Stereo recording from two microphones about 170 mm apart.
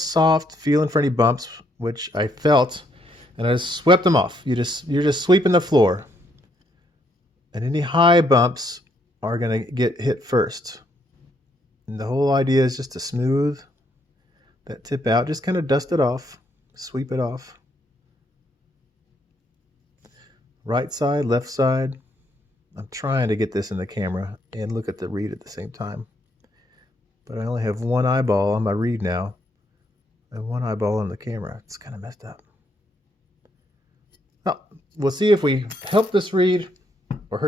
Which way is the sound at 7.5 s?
25° right (ahead or behind).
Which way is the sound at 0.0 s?
25° right (ahead or behind).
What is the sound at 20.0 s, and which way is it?
Speech, 25° right (ahead or behind).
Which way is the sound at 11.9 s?
20° right (ahead or behind).